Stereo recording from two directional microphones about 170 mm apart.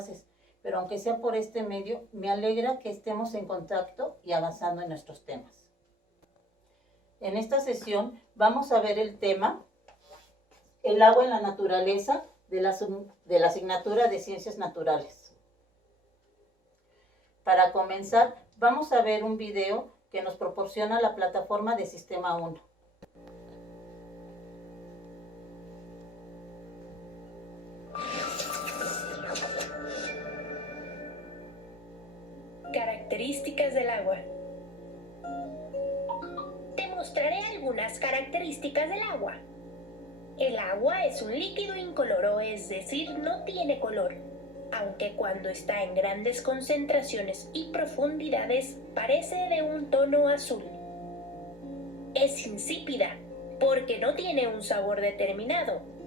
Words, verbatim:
pero aunque sea por este medio, me alegra que estemos en contacto y avanzando en nuestros temas. En esta sesión vamos a ver el tema El agua en la naturaleza de la, de la asignatura de Ciencias Naturales. Para comenzar, vamos a ver un video que nos proporciona la plataforma de Sistema uno. Características del agua. Te mostraré algunas características del agua. El agua es un líquido incoloro, es decir, no tiene color, aunque cuando está en grandes concentraciones y profundidades parece de un tono azul. Es insípida porque no tiene un sabor determinado,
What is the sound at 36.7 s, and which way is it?
Music, 35° left (ahead or behind).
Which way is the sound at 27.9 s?
35° left (ahead or behind).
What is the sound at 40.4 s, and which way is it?
A woman's voice, 35° left (ahead or behind).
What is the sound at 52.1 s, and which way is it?
A woman's voice, 35° left (ahead or behind).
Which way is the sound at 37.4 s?
35° left (ahead or behind).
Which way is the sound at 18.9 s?
5° left (ahead or behind).